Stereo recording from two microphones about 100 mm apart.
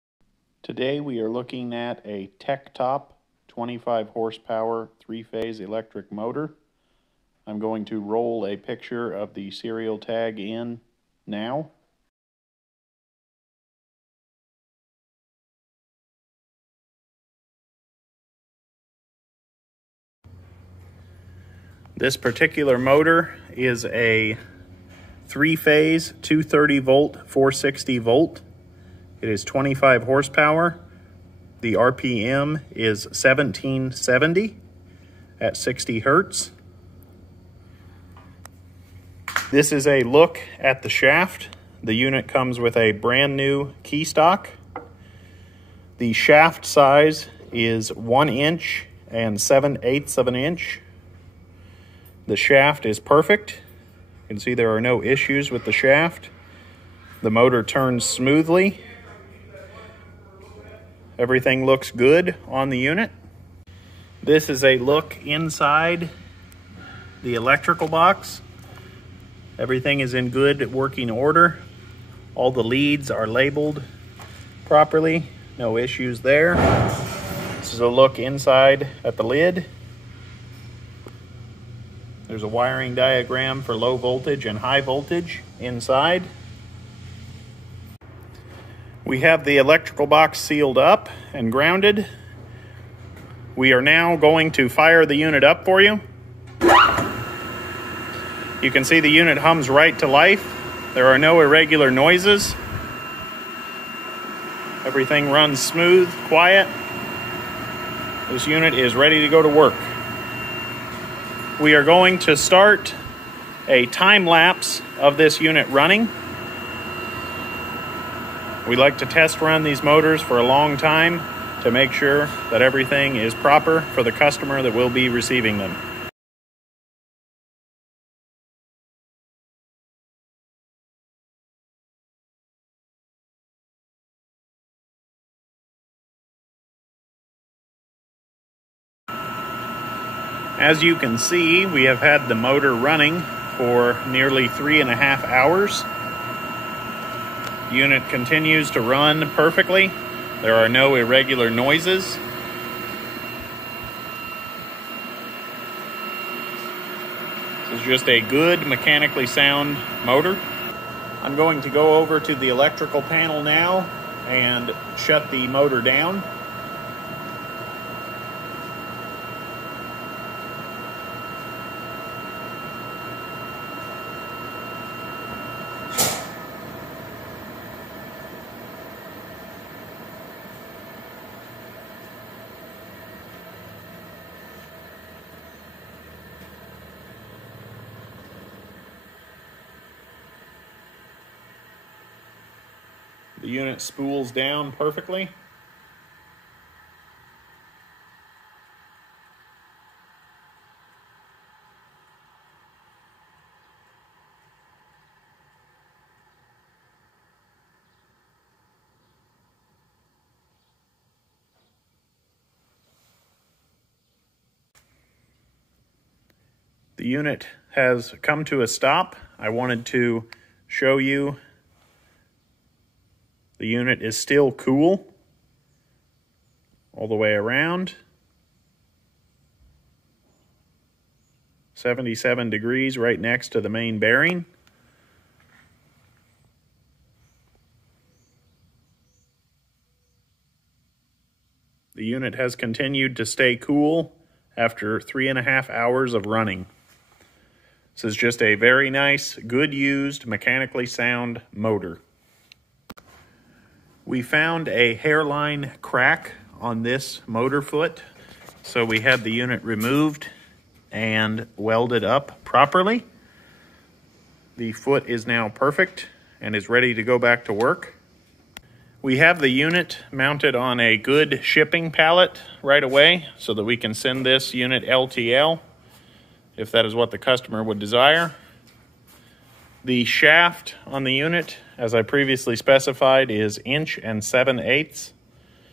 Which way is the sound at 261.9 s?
5° left (ahead or behind).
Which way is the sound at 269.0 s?
5° right (ahead or behind).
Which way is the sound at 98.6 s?
5° right (ahead or behind).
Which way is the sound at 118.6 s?
5° right (ahead or behind).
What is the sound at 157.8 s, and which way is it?
Speech, 5° right (ahead or behind).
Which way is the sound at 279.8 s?
10° left (ahead or behind).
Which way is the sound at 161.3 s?
40° right (ahead or behind).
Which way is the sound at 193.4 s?
90° right.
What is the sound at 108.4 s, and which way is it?
Speech, 15° right (ahead or behind).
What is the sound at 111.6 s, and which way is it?
Speech, 5° right (ahead or behind).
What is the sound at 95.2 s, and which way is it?
Speech, 10° right (ahead or behind).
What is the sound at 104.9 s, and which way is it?
Speech, 10° right (ahead or behind).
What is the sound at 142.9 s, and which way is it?
Speech, 15° right (ahead or behind).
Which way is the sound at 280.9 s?
Centre (ahead or behind).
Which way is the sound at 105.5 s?
Centre (ahead or behind).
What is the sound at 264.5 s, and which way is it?
Speech, 25° right (ahead or behind).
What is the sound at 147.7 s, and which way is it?
Speech, 5° right (ahead or behind).